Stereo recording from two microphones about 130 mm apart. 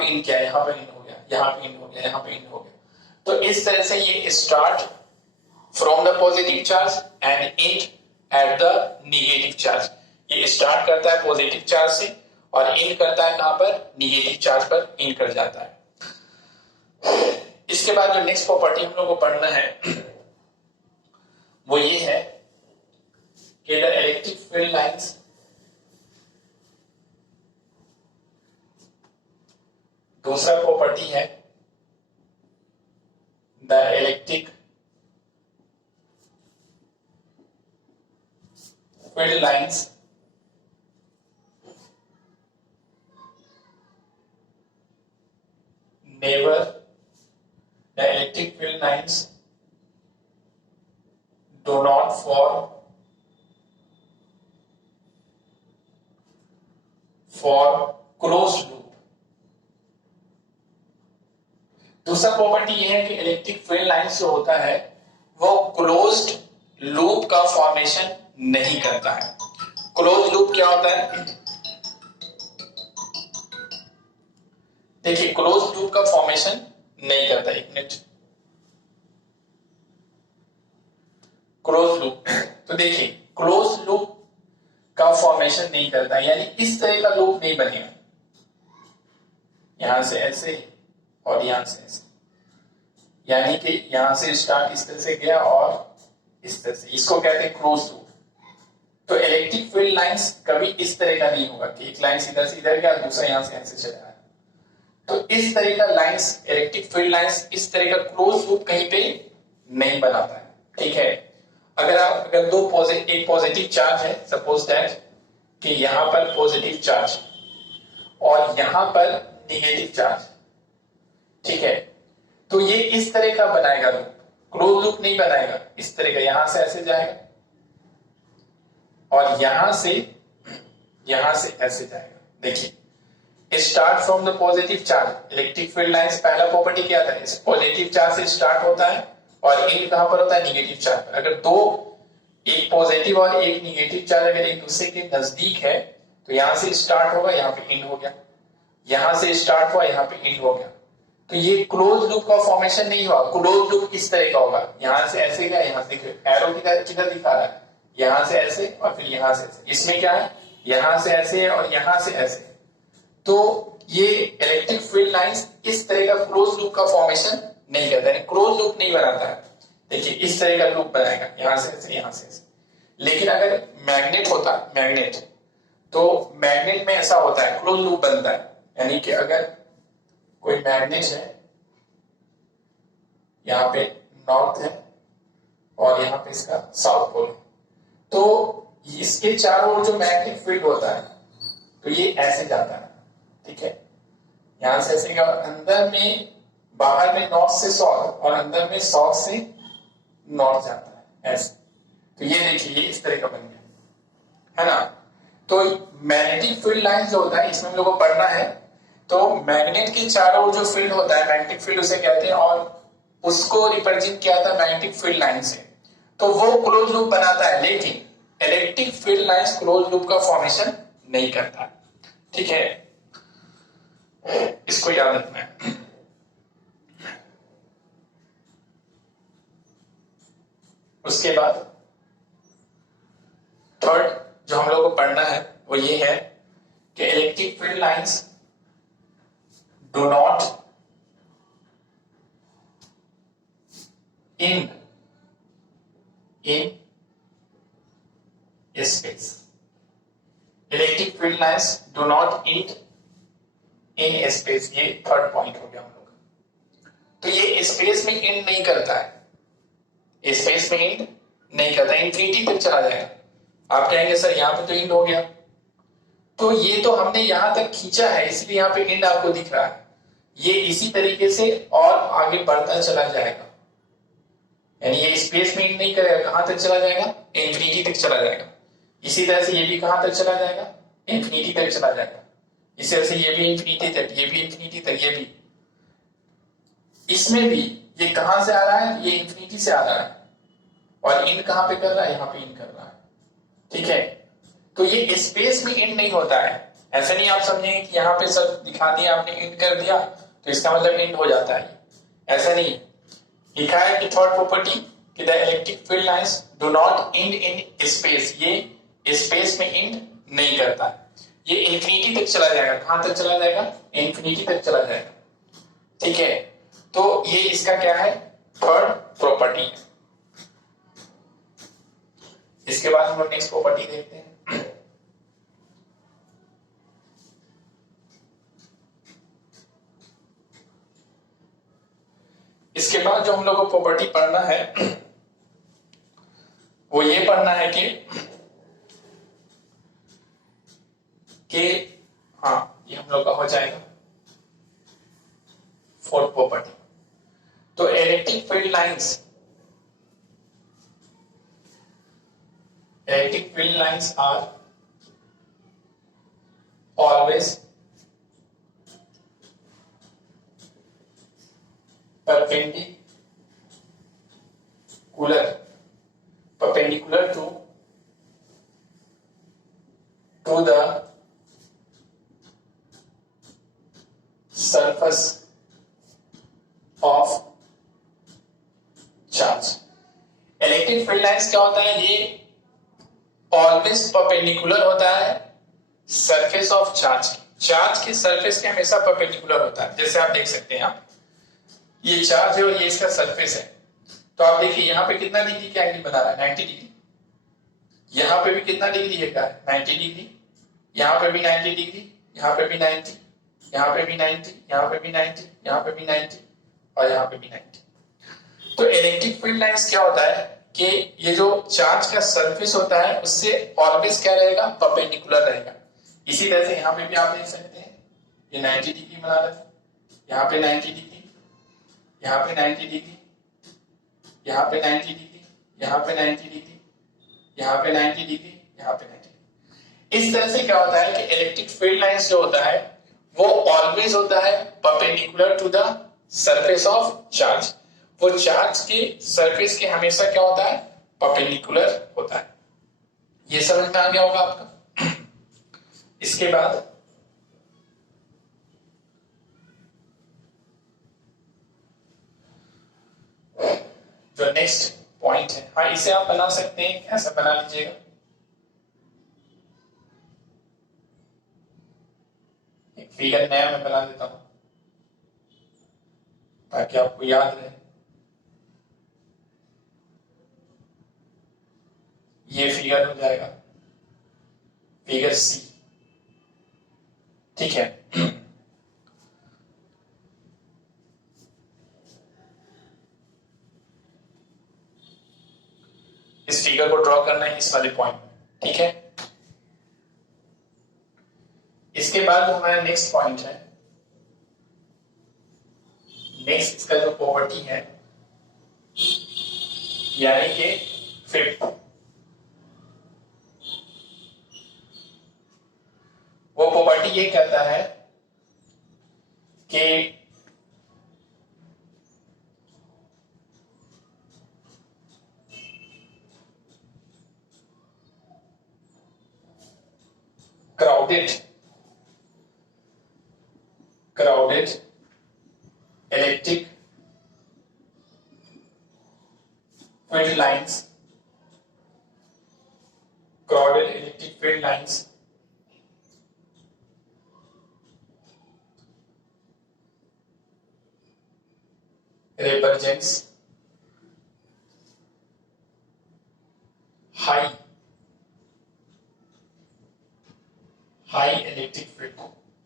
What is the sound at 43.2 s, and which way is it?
Music, 35° left (ahead or behind).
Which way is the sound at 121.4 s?
25° left (ahead or behind).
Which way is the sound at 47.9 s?
40° left (ahead or behind).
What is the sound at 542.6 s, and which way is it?
Speech, 25° left (ahead or behind).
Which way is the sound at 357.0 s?
25° left (ahead or behind).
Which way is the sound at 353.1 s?
30° left (ahead or behind).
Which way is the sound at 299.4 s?
30° left (ahead or behind).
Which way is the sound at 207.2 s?
25° left (ahead or behind).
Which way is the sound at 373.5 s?
25° left (ahead or behind).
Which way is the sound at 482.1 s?
30° left (ahead or behind).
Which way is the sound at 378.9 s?
25° left (ahead or behind).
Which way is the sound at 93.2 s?
25° left (ahead or behind).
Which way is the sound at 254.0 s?
25° left (ahead or behind).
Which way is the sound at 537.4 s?
25° left (ahead or behind).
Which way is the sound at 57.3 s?
35° left (ahead or behind).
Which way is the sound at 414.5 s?
35° left (ahead or behind).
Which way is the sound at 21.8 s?
35° left (ahead or behind).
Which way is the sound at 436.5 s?
25° left (ahead or behind).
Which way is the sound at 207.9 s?
25° left (ahead or behind).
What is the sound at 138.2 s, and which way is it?
A man's voice, 30° left (ahead or behind).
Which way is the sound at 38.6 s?
35° left (ahead or behind).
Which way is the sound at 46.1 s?
35° left (ahead or behind).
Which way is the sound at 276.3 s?
30° left (ahead or behind).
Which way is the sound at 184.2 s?
30° left (ahead or behind).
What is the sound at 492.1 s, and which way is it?
Speech, 20° left (ahead or behind).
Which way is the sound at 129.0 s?
25° left (ahead or behind).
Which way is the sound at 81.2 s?
30° left (ahead or behind).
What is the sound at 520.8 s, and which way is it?
A man's voice, 25° left (ahead or behind).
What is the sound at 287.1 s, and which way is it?
A man's voice, 30° left (ahead or behind).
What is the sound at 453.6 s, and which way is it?
Gasp, 25° left (ahead or behind).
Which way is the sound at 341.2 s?
30° left (ahead or behind).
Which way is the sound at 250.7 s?
30° left (ahead or behind).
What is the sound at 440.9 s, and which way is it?
Throat clearing, 40° left (ahead or behind).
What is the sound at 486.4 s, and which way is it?
A man's voice, 25° left (ahead or behind).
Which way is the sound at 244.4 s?
30° left (ahead or behind).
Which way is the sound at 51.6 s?
35° left (ahead or behind).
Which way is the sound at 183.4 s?
30° left (ahead or behind).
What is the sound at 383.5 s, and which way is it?
A man's voice, 30° left (ahead or behind).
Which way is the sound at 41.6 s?
35° left (ahead or behind).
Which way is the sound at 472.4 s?
25° left (ahead or behind).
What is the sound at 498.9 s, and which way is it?
Music, 30° left (ahead or behind).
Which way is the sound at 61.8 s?
35° left (ahead or behind).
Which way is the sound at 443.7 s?
35° left (ahead or behind).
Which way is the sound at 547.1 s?
25° left (ahead or behind).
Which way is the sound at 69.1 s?
35° left (ahead or behind).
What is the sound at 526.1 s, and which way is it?
Speech, 20° left (ahead or behind).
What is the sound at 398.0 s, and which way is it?
A man's voice, 25° left (ahead or behind).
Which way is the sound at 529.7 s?
30° left (ahead or behind).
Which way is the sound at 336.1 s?
25° left (ahead or behind).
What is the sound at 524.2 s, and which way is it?
A man's voice, 20° left (ahead or behind).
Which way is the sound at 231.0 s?
25° left (ahead or behind).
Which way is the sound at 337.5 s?
25° left (ahead or behind).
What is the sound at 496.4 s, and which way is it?
Speech, 25° left (ahead or behind).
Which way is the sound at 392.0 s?
25° left (ahead or behind).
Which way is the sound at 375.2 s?
25° left (ahead or behind).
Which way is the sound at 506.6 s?
30° left (ahead or behind).